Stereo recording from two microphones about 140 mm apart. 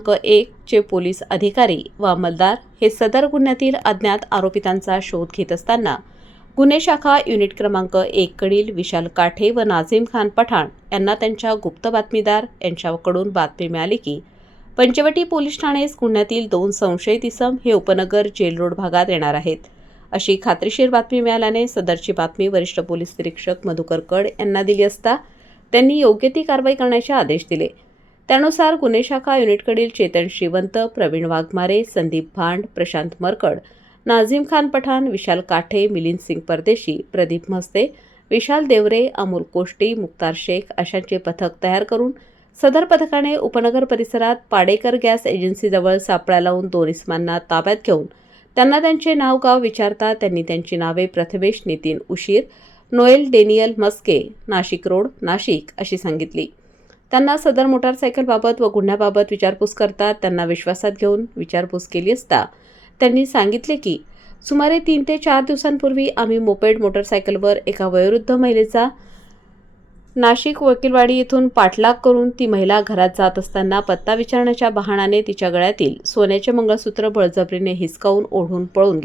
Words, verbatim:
क एक चे पोलीस अधिकारी व अंमलदार हे सदर गुन्ह्यातील अज्ञात आरोपितांचा शोध घेत असताना गुन्हे शाखा युनिट क्रमांक एक कडील विशाल काठे व नाझीम खान पठाण यांना त्यांच्या गुप्त बातमीदार यांच्याकडून बातमी मिळाली की पंचवटी पोलीस ठाणेस गुन्ह्यातील दोन संशयित इसम हे उपनगर जेल रोड भागात येणार आहेत. अशी खात्रीशीर बातमी मिळाल्याने सदरची बातमी वरिष्ठ पोलीस निरीक्षक मधुकर कड यांना दिली असता त्यांनी योग्य ती कारवाई करण्याचे आदेश दिले. त्यानुसार गुन्हे शाखा युनिटकडील चेतन श्रीवंत, प्रवीण वाघमारे, संदीप भांड, प्रशांत मरकड, नाझीम खान पठाण, विशाल काठे, मिलिंद सिंग परदेशी, प्रदीप मस्ते, विशाल देवरे, अमोल कोष्टी, मुक्तार शेख अशांचे पथक तयार करून सदर पथकाने उपनगर परिसरात पाडेकर गॅस एजन्सीजवळ सापळा लावून दोन इसमांना ताब्यात घेऊन त्यांना त्यांचे नाव गाव विचारता त्यांनी त्यांची नावे प्रथमेश नितीन उशीर, Noel Daniel Maske, Nashik road, Nashik अशी सांगितली. त्यांना सदर मोटारसायकलबाबत व गुन्ह्याबाबत विचारपूस करता त्यांना विश्वासात घेऊन विचारपूस केली असता त्यांनी सांगितले की सुमारे तीन ते चार दिवसांपूर्वी आम्ही मोपेड मोटारसायकलवर एका वयोवृद्ध महिलेचा नाशिक वकीलवाडी येथून पाठलाग करून ती महिला घरात जात असताना पत्ता विचारण्याच्या बहाण्याने तिच्या गळ्यातील सोन्याचे मंगळसूत्र बळजबरीने हिसकावून ओढून पळून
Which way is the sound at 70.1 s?
10° right (ahead or behind).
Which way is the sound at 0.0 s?
5° right (ahead or behind).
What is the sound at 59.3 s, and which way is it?
A woman's voice, 15° right (ahead or behind).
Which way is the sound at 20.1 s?
5° right (ahead or behind).